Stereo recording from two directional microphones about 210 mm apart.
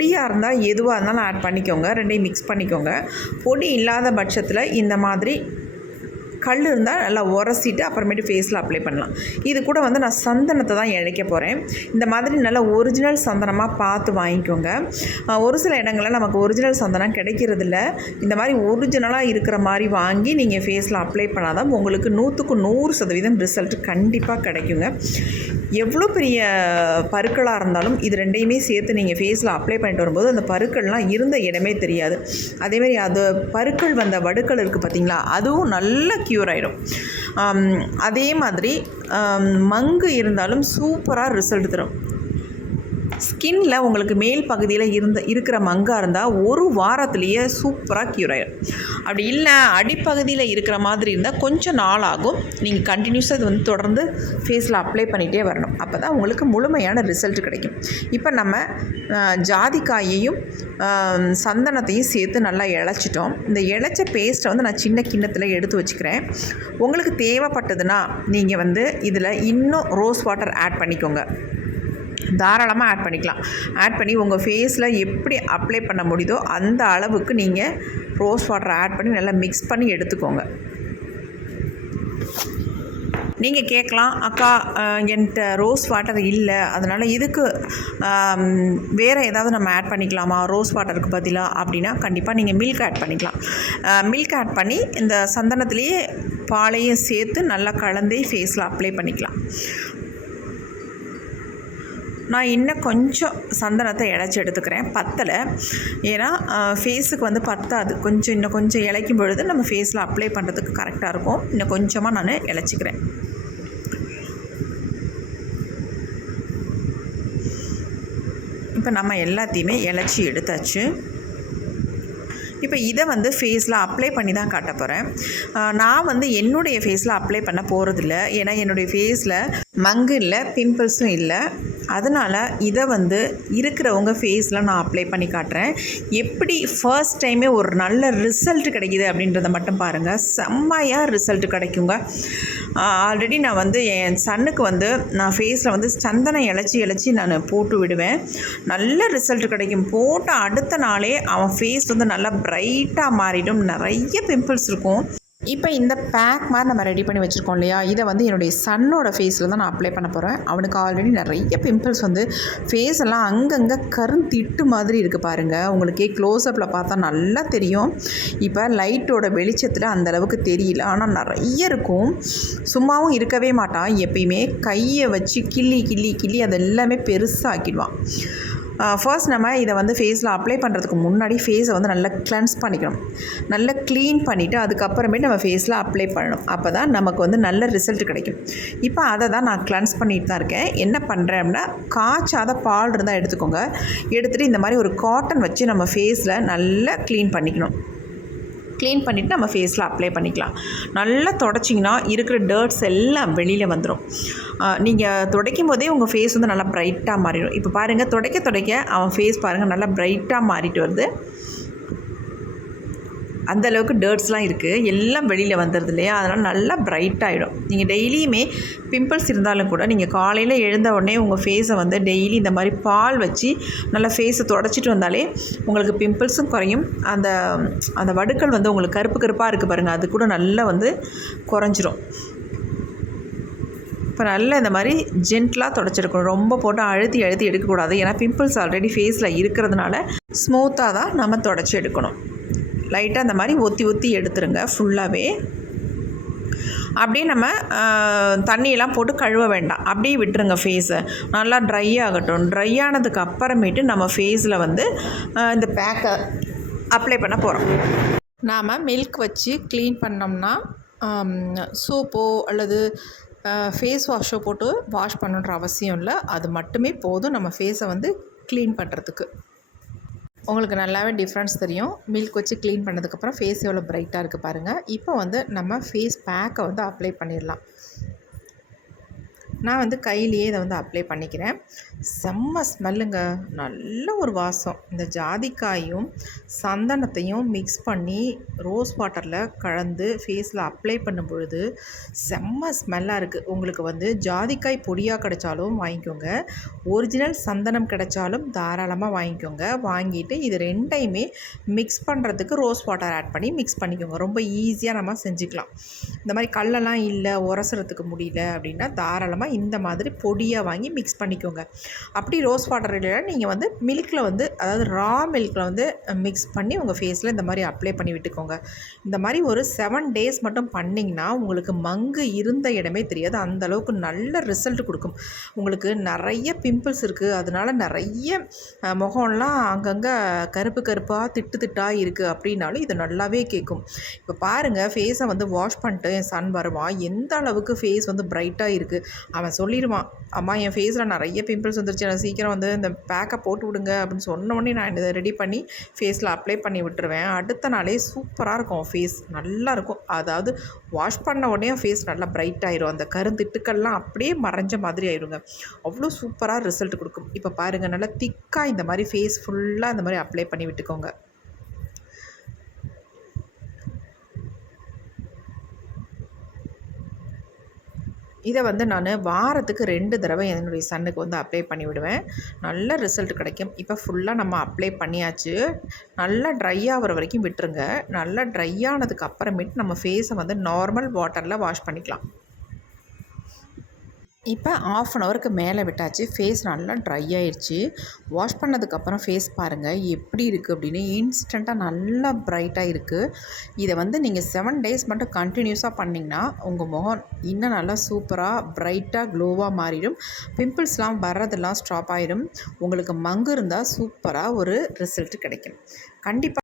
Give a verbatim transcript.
பொடியாக இருந்தால் எதுவாக இருந்தாலும் ஆட் பண்ணிக்கோங்க, ரெண்டையும் மிக்ஸ் பண்ணிக்கோங்க. பொடி இல்லாத பட்சத்தில் இந்த மாதிரி கல் இருந்தால் நல்லா உரசிட்டு அப்புறமேட்டு ஃபேஸில் அப்ளை பண்ணலாம். இது கூட வந்து நான் சந்தனத்தை தான் இழைக்க போகிறேன். இந்த மாதிரி நல்லா ஒரிஜினல் சந்தனமாக பார்த்து வாங்கிக்கோங்க. ஒரு சில இடங்களில் நமக்கு ஒரிஜினல் சந்தனம் கிடைக்கிறதில்ல. இந்த மாதிரி ஒரிஜினலாக இருக்கிற மாதிரி வாங்கி நீங்கள் ஃபேஸில் அப்ளை பண்ணால் தான் உங்களுக்கு நூற்றுக்கு நூறு சதவீதம் ரிசல்ட் கண்டிப்பாக கிடைக்குங்க. எவ்வளோ பெரிய பருக்களாக இருந்தாலும் இது ரெண்டையுமே சேர்த்து நீங்கள் ஃபேஸில் அப்ளை பண்ணிட்டு வரும்போது அந்த பருக்கள்லாம் இருந்த இடமே தெரியாது. அதேமாதிரி அது பருக்கள் வந்த வடுக்கள் இருக்குது பார்த்திங்களா, அதுவும் நல்ல க்யூர் ஆகிடும். அதே மாதிரி மங்கு இருந்தாலும் சூப்பராக ரிசல்ட் தரும். ஸ்கின்ல உங்களுக்கு மேல் பகுதியில் இருந்த இருக்கிற மங்காக இருந்தால் ஒரு வாரத்துலேயே சூப்பராக க்யூர் ஆகிடும். அப்படி இல்லை அடிப்பகுதியில் இருக்கிற மாதிரி இருந்தால் கொஞ்சம் நாள் ஆகும். நீங்கள் கண்டினியூஸாக இது வந்து தொடர்ந்து ஃபேஸில் அப்ளை பண்ணிகிட்டே வரணும். அப்போ தான் உங்களுக்கு முழுமையான ரிசல்ட் கிடைக்கும். இப்போ நம்ம ஜாதிக்காயையும் சந்தனத்தையும் சேர்த்து நல்லா இழைச்சிட்டோம். இந்த இழைச்ச பேஸ்ட்டை வந்து நான் சின்ன கிண்ணத்தில் எடுத்து வச்சுக்கிறேன். உங்களுக்கு தேவைப்பட்டதுன்னா நீங்கள் வந்து இதில் இன்னும் ரோஸ் வாட்டர் ஆட் பண்ணிக்கோங்க. தாராளமாக ஆட் பண்ணிக்கலாம். ஆட் பண்ணி உங்கள் ஃபேஸில் எப்படி அப்ளை பண்ண முடியுதோ அந்த அளவுக்கு நீங்கள் ரோஸ் வாட்டர் ஆட் பண்ணி நல்லா மிக்ஸ் பண்ணி எடுத்துக்கோங்க. நீங்கள் கேட்கலாம், அக்கா என்கிட்ட ரோஸ் வாட்டர் இல்லை, அதனால் இதுக்கு வேறு ஏதாவது நம்ம ஆட் பண்ணிக்கலாமா ரோஸ் வாட்டருக்கு பதிலாக அப்படின்னா கண்டிப்பாக நீங்கள் மில்க் ஆட் பண்ணிக்கலாம். மில்க் ஆட் பண்ணி இந்த சந்தனத்துலேயே பாலையும் சேர்த்து நல்லா கலந்தே ஃபேஸில் அப்ளை பண்ணிக்கலாம். நான் இன்னும் கொஞ்சம் சந்தனத்தை இழைச்சி எடுத்துக்கிறேன். பத்தலை, ஏன்னா ஃபேஸுக்கு வந்து பத்தாது. கொஞ்சம் இன்னும் கொஞ்சம் இழைக்கும் பொழுது நம்ம ஃபேஸில் அப்ளை பண்ணுறதுக்கு கரெக்டாக இருக்கும். இன்னும் கொஞ்சமாக நான் இழைச்சிக்கிறேன். இப்போ நம்ம எல்லாத்தையுமே இழைச்சி எடுத்தாச்சு. இப்போ இதை வந்து ஃபேஸில் அப்ளை பண்ணி தான் காட்ட போகிறேன். நான் வந்து என்னுடைய ஃபேஸில் அப்ளை பண்ண போகிறதில்ல, ஏன்னா என்னுடைய ஃபேஸில் மங்கு இல்லை, பிம்பிள்ஸும் இல்லை. அதனால் இதை வந்து இருக்கிறவங்க ஃபேஸில் நான் அப்ளை பண்ணி காட்டுறேன். எப்படி ஃபர்ஸ்ட் டைமே ஒரு நல்ல ரிசல்ட் கிடைக்கிது அப்படின்றத மட்டும் பாருங்கள். செம்மையாக ரிசல்ட் கிடைக்குங்க. ஆல்ரெடி நான் வந்து என் சன்னுக்கு வந்து நான் ஃபேஸில் வந்து சந்தனம் இழைச்சி இழைச்சி நான் போட்டு விடுவேன். நல்ல ரிசல்ட் கிடைக்கும். போட்ட அடுத்த நாளே அவன் ஃபேஸ் வந்து நல்லா பிரைட்டாக மாறிடும். நிறைய பிம்பிள்ஸ் இருக்கும். இப்போ இந்த பேக் மாதிரி நம்ம ரெடி பண்ணி வச்சுருக்கோம் இல்லையா, இதை வந்து என்னுடைய சன்னோட ஃபேஸில் தான் நான் அப்ளை பண்ண போகிறேன். அவனுக்கு ஆல்ரெடி நிறைய பிம்பிள்ஸ் வந்து ஃபேஸ் எல்லாம் அங்கங்கே கருந்திட்டு மாதிரி இருக்குது பாருங்கள். உங்களுக்கே க்ளோஸ்அப்பில் பார்த்தா நல்லா தெரியும். இப்போ லைட்டோட வெளிச்சத்தில் அந்தளவுக்கு தெரியல, ஆனால் நிறைய இருக்கும். சும்மாவும் இருக்கவே மாட்டான். எப்பயுமே கையை வச்சு கிள்ளி கிள்ளி கிள்ளி அது எல்லாமே பெருசாக்கிடுவான். ஃபர்ஸ்ட் நம்ம இதை வந்து ஃபேஸில் அப்ளை பண்ணுறதுக்கு முன்னாடி ஃபேஸை வந்து நல்லா கிளென்ஸ் பண்ணிக்கணும். நல்லா க்ளீன் பண்ணிவிட்டு அதுக்கப்புறமேட்டு நம்ம ஃபேஸில் அப்ளை பண்ணணும். அப்போ தான் நமக்கு வந்து நல்ல ரிசல்ட் கிடைக்கும். இப்போ அதை தான் நான் கிளென்ஸ் பண்ணிட்டு தான் இருக்கேன். என்ன பண்ணுறேன் அப்படின்னா, காய்ச்சாத பால் இருந்தால் எடுத்துக்கோங்க. எடுத்துகிட்டு இந்த மாதிரி ஒரு காட்டன் வச்சு நம்ம ஃபேஸில் நல்லா க்ளீன் பண்ணிக்கணும். க்ளீன் பண்ணிவிட்டு நம்ம ஃபேஸில் அப்ளை பண்ணிக்கலாம். நல்லா தொடச்சிங்கன்னா இருக்கிற டர்ட்ஸ் எல்லாம் வெளியில் வந்துடும். நீங்கள் துடைக்கும் போதே உங்கள் ஃபேஸ் வந்து நல்லா ப்ரைட்டாக மாறிடும். இப்போ பாருங்கள், துடைக்க துடைக்க அவன் ஃபேஸ் பாருங்கள் நல்லா ப்ரைட்டாக மாறிட்டு வருது. அந்தளவுக்கு டர்ட்ஸ்லாம் இருக்குது, எல்லாம் வெளியில் வந்துடுது இல்லையா, அதனால் நல்லா பிரைட்டாகிடும். நீங்கள் டெய்லியுமே பிம்பிள்ஸ் இருந்தாலும் கூட நீங்கள் காலையில் எழுந்த உடனே உங்கள் ஃபேஸை வந்து டெய்லி இந்த மாதிரி பால் வச்சு நல்லா ஃபேஸை தொடச்சிட்டு வந்தாலே உங்களுக்கு பிம்பிள்ஸும் குறையும். அந்த அந்த வடுக்கள் வந்து உங்களுக்கு கருப்பு கருப்பாக இருக்குது பாருங்கள், அது கூட நல்லா வந்து குறைஞ்சிரும். இப்போ நல்லா இந்த மாதிரி ஜென்டலாக தொடச்சிருக்கணும், ரொம்ப போட்டு அழுத்தி அழுத்தி எடுக்கக்கூடாது. ஏன்னா பிம்பிள்ஸ் ஆல்ரெடி ஃபேஸில் இருக்கிறதுனால ஸ்மூத்தாக தான் நம்ம தொடச்சி எடுக்கணும். லைட்டாக அந்த மாதிரி ஒத்தி ஒத்தி எடுத்துருங்க ஃபுல்லாகவே. அப்படியே நம்ம தண்ணியெல்லாம் போட்டு கழுவ வேண்டாம், அப்படியே விட்டுருங்க. ஃபேஸை நல்லா ட்ரை ஆகட்டும். ட்ரை ஆனதுக்கு அப்புறமேட்டு நம்ம ஃபேஸில் வந்து இந்த பேக்கை அப்ளை பண்ண போகிறோம். நாம் மில்க் வச்சு க்ளீன் பண்ணோம்னா சோப்போ அல்லது ஃபேஸ் வாஷோ போட்டு வாஷ் பண்ணுற அவசியம் இல்லை, அது மட்டுமே போதும் நம்ம ஃபேஸை வந்து க்ளீன் பண்ணுறதுக்கு. உங்களுக்கு நல்லாவே டிஃப்ரென்ஸ் தெரியும். மில்க் வச்சு க்ளீன் பண்ணதுக்கப்புறம் ஃபேஸ் எவ்வளோ ப்ரைட்டாக இருக்குது பாருங்கள். இப்போ வந்து நம்ம ஃபேஸ் பேக்கை வந்து அப்ளை பண்ணிடலாம். நான் வந்து கையிலேயே இதை வந்து அப்ளை பண்ணிக்கிறேன். செம்ம ஸ்மெல்லுங்க, நல்ல ஒரு வாசம். இந்த ஜாதிக்காயும் சந்தனத்தையும் மிக்ஸ் பண்ணி ரோஸ் வாட்டரில் கலந்து ஃபேஸில் அப்ளை பண்ணும் பொழுது செம்ம ஸ்மெல்லாக இருக்குது. உங்களுக்கு வந்து ஜாதிக்காய் பொடியாக கிடைச்சாலும் வாங்கிக்கோங்க, ஒரிஜினல் சந்தனம் கிடைச்சாலும் தாராளமாக வாங்கிக்கோங்க. வாங்கிட்டு இது ரெண்டையுமே மிக்ஸ் பண்ணுறதுக்கு ரோஸ் வாட்டர் ஆட் பண்ணி மிக்ஸ் பண்ணிக்கோங்க. ரொம்ப ஈஸியாக நம்ம செஞ்சுக்கலாம். இந்த மாதிரி கல்லெல்லாம் இல்லை, உரசுறதுக்கு முடியல அப்படின்னா தாராளமாக இந்த மாதிரி பொடியாக வாங்கி மிக்ஸ் பண்ணிக்கோங்க. அப்படி ரோஸ் வாட்டர் இல்லைனா நீங்கள் வந்து மில்கில் வந்து அதாவது ரா மில்கில் வந்து மிக்ஸ் பண்ணி உங்கள் ஃபேஸில் இந்த மாதிரி அப்ளை பண்ணி விட்டுக்கோங்க. இந்த மாதிரி ஒரு செவன் டேஸ் மட்டும் பண்ணிங்கன்னா உங்களுக்கு மங்கு இருந்த இடமே தெரியாது, அந்தளவுக்கு நல்ல ரிசல்ட் கொடுக்கும். உங்களுக்கு நிறைய பிம்பிள்ஸ் இருக்குது, அதனால் நிறைய முகம்லாம் அங்கங்கே கருப்பு கருப்பாக திட்டு திட்டாக இருக்குது அப்படின்னாலும் இது நல்லாவே கேட்கும். இப்போ பாருங்கள், ஃபேஸை வந்து வாஷ் பண்ணிட்டு என் சன் வருவான், எந்த அளவுக்கு ஃபேஸ் வந்து பிரைட்டாக இருக்குது. அவன் சொல்லிடுவான், அம்மா என் ஃபேஸில் நிறைய பிம்பிள்ஸ் வந்துருச்சு, நான் சீக்கிரம் வந்து இந்த பேக்கை போட்டு விடுங்க அப்படின்னு சொன்னோடனே நான் இதை ரெடி பண்ணி ஃபேஸில் அப்ளை பண்ணி விட்டுருவேன். அடுத்த நாளே சூப்பராக இருக்கும், ஃபேஸ் நல்லாயிருக்கும். அதாவது வாஷ் பண்ண உடனே ஃபேஸ் நல்லா பிரைட் ஆயிரும், அந்த கருந்திட்டுக்கள்லாம் அப்படியே மறைஞ்ச மாதிரி ஆயிடுங்க. அவ்வளோ சூப்பராக ரிசல்ட் கொடுக்கும். இப்போ பாருங்கள், நல்லா திக்காக இந்த மாதிரி ஃபேஸ் ஃபுல்லாக இந்த மாதிரி அப்ளை பண்ணி விட்டுக்கோங்க. இதை வந்து நான் வாரத்துக்கு ரெண்டு தடவை என்னுடைய சன்னுக்கு வந்து அப்ளை பண்ணி விடுவேன், நல்ல ரிசல்ட் கிடைக்கும். இப்போ ஃபுல்லாக நம்ம அப்ளை பண்ணியாச்சு, நல்லா ட்ரை ஆகிற வரைக்கும் விட்டுருங்க. நல்லா ட்ரை ஆனதுக்கு அப்புறமேட்டு நம்ம ஃபேஸை வந்து நார்மல் வாட்டரில் வாஷ் பண்ணிக்கலாம். இப்போ ஆஃப் அன் ஹவருக்கு மேலே விட்டாச்சு, ஃபேஸ் நல்லா ட்ரை ஆகிடுச்சு. வாஷ் பண்ணதுக்கப்புறம் ஃபேஸ் பாருங்கள் எப்படி இருக்குது அப்படின்னு, இன்ஸ்டண்ட்டாக நல்லா ப்ரைட்டாக இருக்குது. இதை வந்து நீங்கள் செவன் டேஸ் மட்டும் கண்டினியூஸாக பண்ணிங்கன்னா உங்கள் முகம் இன்னும் நல்லா சூப்பராக ப்ரைட்டாக க்ளோவாக மாறிடும். பிம்பிள்ஸ்லாம் வர்றதெல்லாம் ஸ்டாப் ஆகிடும். உங்களுக்கு மங்கு இருந்தால் சூப்பராக ஒரு ரிசல்ட் கிடைக்கும். கண்டிப்பாக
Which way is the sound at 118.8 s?
15° left (ahead or behind).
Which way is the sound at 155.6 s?
20° left (ahead or behind).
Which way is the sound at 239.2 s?
Centre (ahead or behind).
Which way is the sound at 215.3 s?
Centre (ahead or behind).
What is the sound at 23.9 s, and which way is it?
Speech, 10° left (ahead or behind).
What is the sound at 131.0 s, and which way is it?
A woman's voice, 15° left (ahead or behind).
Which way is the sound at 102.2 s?
10° left (ahead or behind).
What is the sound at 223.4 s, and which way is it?
Speech, centre (ahead or behind).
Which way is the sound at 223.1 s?
10° right (ahead or behind).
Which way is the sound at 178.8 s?
10° left (ahead or behind).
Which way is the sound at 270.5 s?
30° left (ahead or behind).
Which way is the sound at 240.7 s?
15° left (ahead or behind).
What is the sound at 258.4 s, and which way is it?
Speech, 30° left (ahead or behind).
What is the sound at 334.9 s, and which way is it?
A woman's voice, 10° left (ahead or behind).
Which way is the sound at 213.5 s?
Centre (ahead or behind).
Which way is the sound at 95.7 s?
15° left (ahead or behind).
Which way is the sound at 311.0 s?
10° left (ahead or behind).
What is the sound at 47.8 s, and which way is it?
A woman's voice, 5° left (ahead or behind).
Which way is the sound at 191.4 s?
10° left (ahead or behind).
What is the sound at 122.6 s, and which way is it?
Speech, 15° left (ahead or behind).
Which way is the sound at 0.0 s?
15° left (ahead or behind).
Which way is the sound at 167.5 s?
15° left (ahead or behind).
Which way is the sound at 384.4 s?
25° left (ahead or behind).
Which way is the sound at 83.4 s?
15° left (ahead or behind).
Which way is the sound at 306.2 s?
10° left (ahead or behind).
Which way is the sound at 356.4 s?
10° left (ahead or behind).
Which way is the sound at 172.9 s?
10° left (ahead or behind).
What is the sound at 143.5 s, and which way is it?
Speech, 10° left (ahead or behind).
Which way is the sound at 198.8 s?
10° left (ahead or behind).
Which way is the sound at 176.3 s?
15° left (ahead or behind).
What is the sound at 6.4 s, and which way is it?
Speech, 10° left (ahead or behind).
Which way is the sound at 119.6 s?
15° left (ahead or behind).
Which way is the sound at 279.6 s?
10° left (ahead or behind).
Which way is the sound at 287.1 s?
10° left (ahead or behind).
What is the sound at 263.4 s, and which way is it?
Speech, 25° left (ahead or behind).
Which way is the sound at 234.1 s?
Centre (ahead or behind).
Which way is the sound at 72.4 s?
15° left (ahead or behind).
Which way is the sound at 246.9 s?
10° left (ahead or behind).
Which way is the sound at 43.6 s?
10° left (ahead or behind).